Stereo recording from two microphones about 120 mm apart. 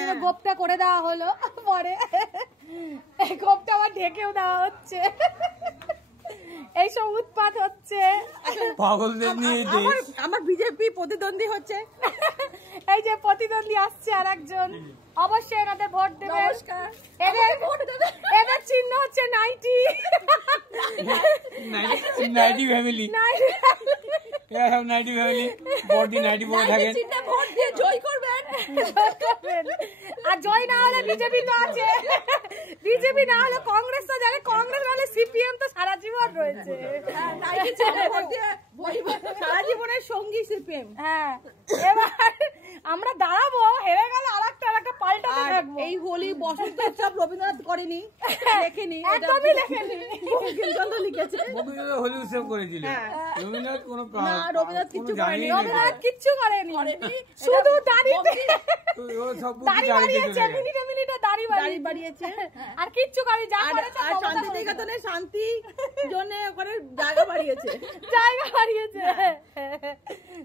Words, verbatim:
গোপটা করে দেওয়া হলো, পরে এই গোপটা আবার ঢেকেও দেওয়া হচ্ছে, এইসব উৎপাত হচ্ছে। আমার বিজেপি প্রতিদ্বন্দ্বী হচ্ছে, এই যে প্রতিদ্বন্দ্বী আসছে আর একজন, অবশ্যই এনাদের ভোট দেবে। এদের এদের চিহ্ন হচ্ছে nightie, nightie family, nightie family vote দিয়ে নাইটি পরে থাকেন, ভোট দিয়ে জয় করবেন। আর জয় না হলে বিজেপি তো আছে, বিজেপি না হলে কংগ্রেস তো জানে, কংগ্রেস হলে সিপিএম তো সারা জীবন রয়েছে, সারা জীবনের সঙ্গী সিপিএম। হ্যাঁ, এবার আমরা দাঁড়াবো, হেরে গেলে আর একটা আর একটা পাল্টাতে থাকবো। এই হোলি বসন্ত উৎসব রবীন্দ্রনাথ করেনি, লেখেনি, একদমই লেখেনি, বঙ্কিমচন্দ্র লিখেছে। বঙ্কিমচন্দ্র হোলি উৎসব করেছিল, রবীন্দ্রনাথ কোনো না, রবীন্দ্রনাথ কিচ্ছু করেনি, রবীন্দ্রনাথ কিচ্ছু করেনি, শুধু দাড়ি দাড়ি বাড়িয়েছে, মিনিটে মিনিটে দাড়ি বাড়িয়েছে, আর কিচ্ছু করেনি। যা করেছে শান্তিনিকেতনে শান্তি জন্য ওখানে জায়গা বাড়িয়েছে, জায়গা বাড়িয়েছে।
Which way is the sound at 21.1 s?
20° right (ahead or behind).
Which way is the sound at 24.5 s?
65° right (ahead or behind).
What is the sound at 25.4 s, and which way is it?
A woman's voice, 25° right (ahead or behind).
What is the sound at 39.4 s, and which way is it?
A woman's voice, 20° right (ahead or behind).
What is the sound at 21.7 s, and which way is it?
A woman's voice, 35° right (ahead or behind).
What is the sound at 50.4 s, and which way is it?
A woman's voice, 40° right (ahead or behind).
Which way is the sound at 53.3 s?
45° right (ahead or behind).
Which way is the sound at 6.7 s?
15° right (ahead or behind).